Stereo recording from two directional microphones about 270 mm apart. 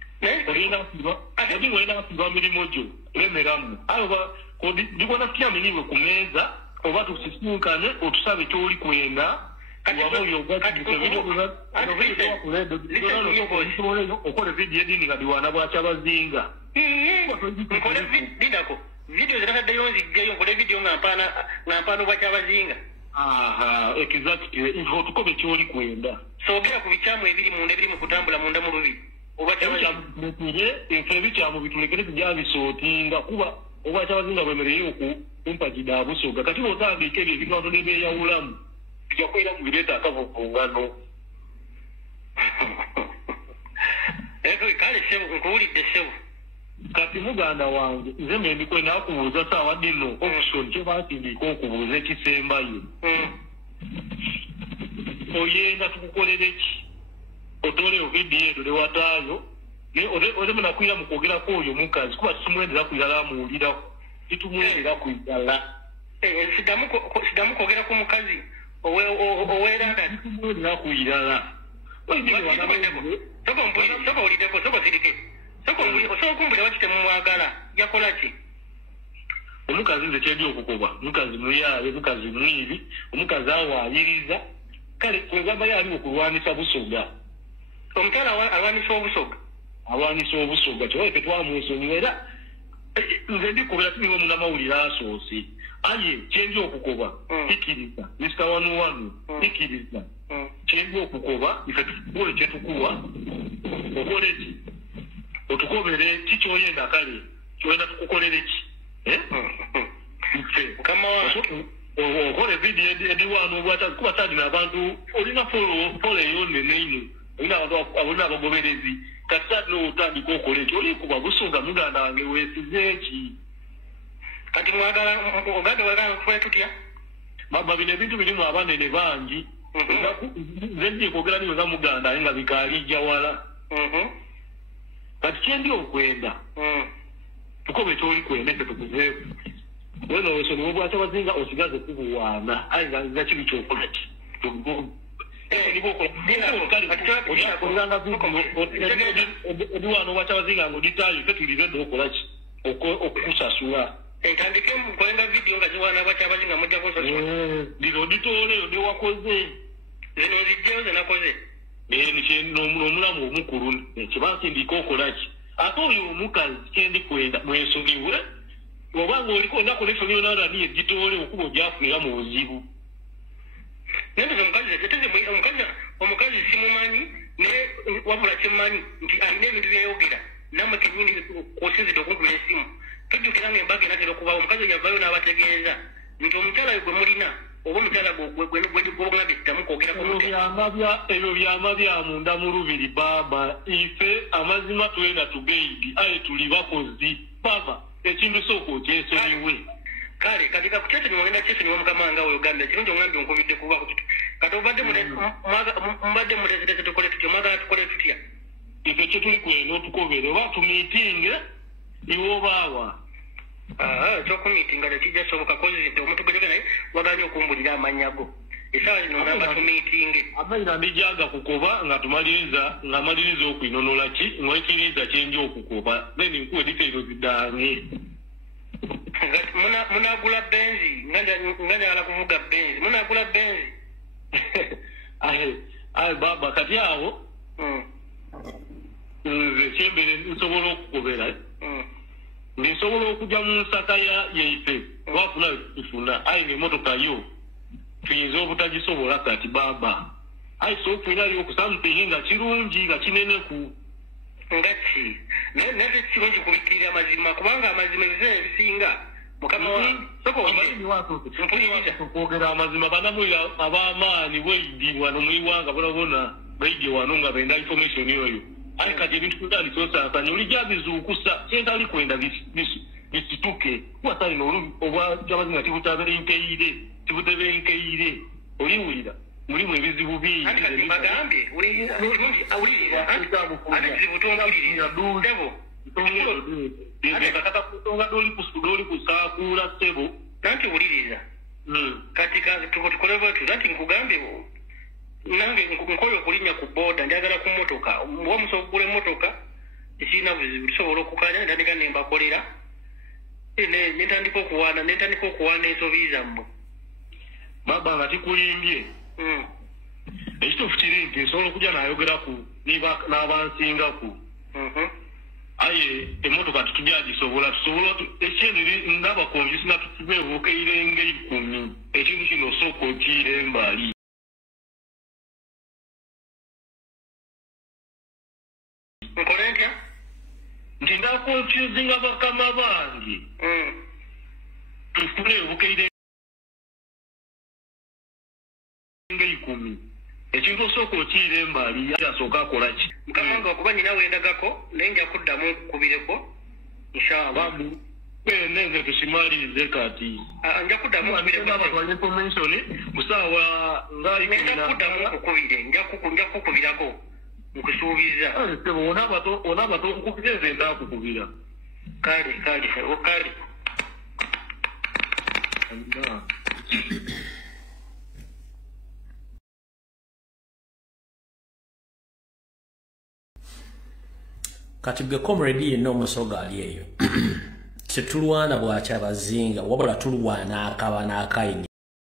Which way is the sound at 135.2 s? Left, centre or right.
Left.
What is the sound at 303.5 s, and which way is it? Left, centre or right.
Speech, left.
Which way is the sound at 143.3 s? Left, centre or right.
Left.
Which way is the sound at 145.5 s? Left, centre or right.
Left.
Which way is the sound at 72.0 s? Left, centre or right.
Left.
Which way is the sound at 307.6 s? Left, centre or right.
Left.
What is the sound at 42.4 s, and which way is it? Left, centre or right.
Beatboxing, left.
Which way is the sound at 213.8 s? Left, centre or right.
Left.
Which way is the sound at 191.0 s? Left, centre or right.
Left.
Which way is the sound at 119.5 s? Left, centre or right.
Left.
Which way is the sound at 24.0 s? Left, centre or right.
Left.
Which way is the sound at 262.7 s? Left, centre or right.
Left.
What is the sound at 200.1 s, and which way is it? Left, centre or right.
Speech, left.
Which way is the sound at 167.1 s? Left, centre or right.
Left.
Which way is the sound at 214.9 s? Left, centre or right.
Left.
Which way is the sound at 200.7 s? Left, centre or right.
Left.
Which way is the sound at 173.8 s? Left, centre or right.
Left.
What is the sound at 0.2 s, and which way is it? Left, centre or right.
A man's voice, left.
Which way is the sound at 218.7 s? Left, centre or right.
Left.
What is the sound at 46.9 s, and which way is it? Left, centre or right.
A man's voice, left.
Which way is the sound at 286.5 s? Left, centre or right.
Left.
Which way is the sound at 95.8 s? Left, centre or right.
Left.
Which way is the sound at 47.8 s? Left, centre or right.
Left.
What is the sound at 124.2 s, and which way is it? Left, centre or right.
A man's voice, left.